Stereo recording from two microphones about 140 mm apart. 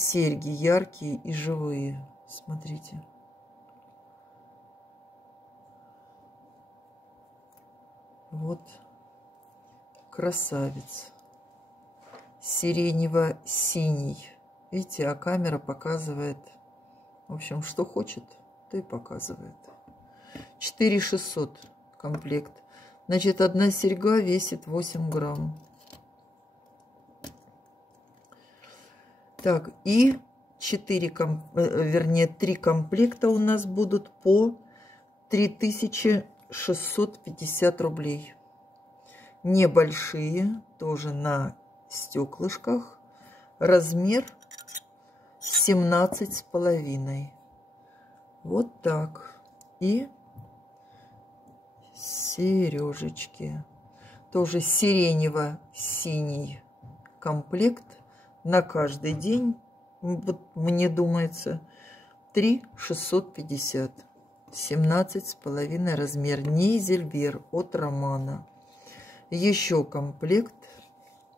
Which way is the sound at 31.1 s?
25° left (ahead or behind).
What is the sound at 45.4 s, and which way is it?
Speech, 25° left (ahead or behind).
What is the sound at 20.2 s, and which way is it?
Speech, 25° left (ahead or behind).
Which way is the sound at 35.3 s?
20° left (ahead or behind).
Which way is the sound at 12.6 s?
10° left (ahead or behind).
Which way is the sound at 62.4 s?
15° left (ahead or behind).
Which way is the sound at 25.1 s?
30° left (ahead or behind).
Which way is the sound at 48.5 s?
15° left (ahead or behind).